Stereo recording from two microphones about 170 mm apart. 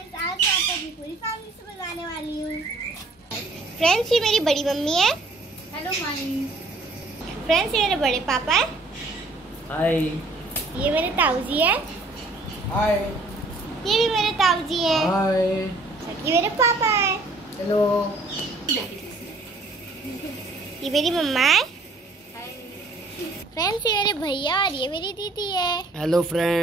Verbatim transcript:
आज मैं अपनी पूरी फैमिली से मिलवाने वाली हूँ। फ्रेंड्स, ये मेरी बड़ी मम्मी है। हेलो माई। फ्रेंड्स, ये मेरे बड़े पापा है। हाय। ये मेरे ताऊजी है। हाय। ये भी मेरे ताऊजी है। हाय। ये मेरे पापा है। हेलो। ये मेरी मम्मा है। फ्रेंड्स, ये मेरे भैया और ये मेरी दीदी है। Hello friends.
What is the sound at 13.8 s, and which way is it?
Child singing, centre (ahead or behind).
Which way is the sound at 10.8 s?
10° right (ahead or behind).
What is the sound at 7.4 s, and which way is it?
A child's voice, centre (ahead or behind).